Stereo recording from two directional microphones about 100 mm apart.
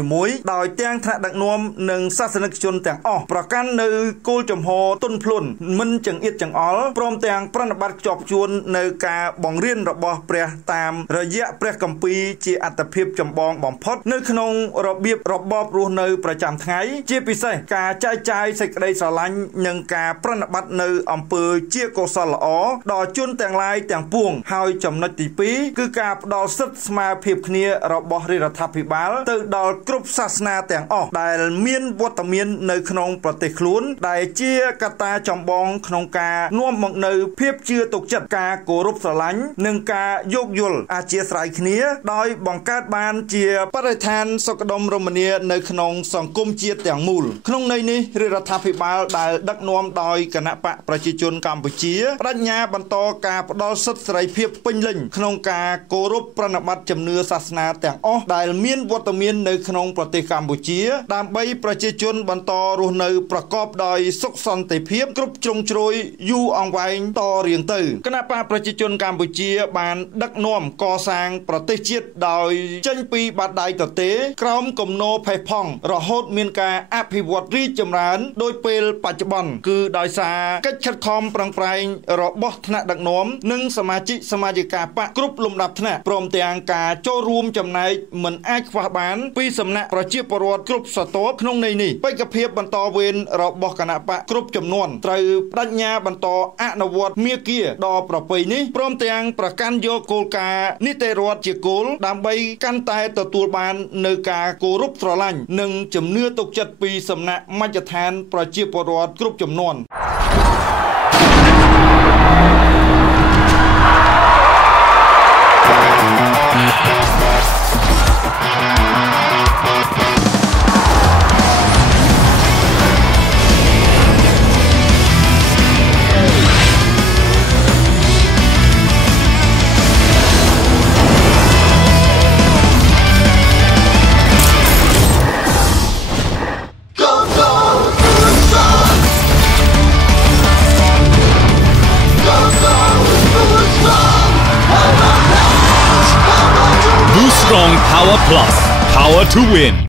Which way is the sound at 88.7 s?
35° right (ahead or behind).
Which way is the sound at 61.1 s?
30° right (ahead or behind).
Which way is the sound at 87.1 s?
10° right (ahead or behind).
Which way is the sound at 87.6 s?
25° right (ahead or behind).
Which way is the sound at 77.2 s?
10° right (ahead or behind).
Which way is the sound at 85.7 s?
20° right (ahead or behind).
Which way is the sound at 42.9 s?
15° right (ahead or behind).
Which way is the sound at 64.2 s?
20° right (ahead or behind).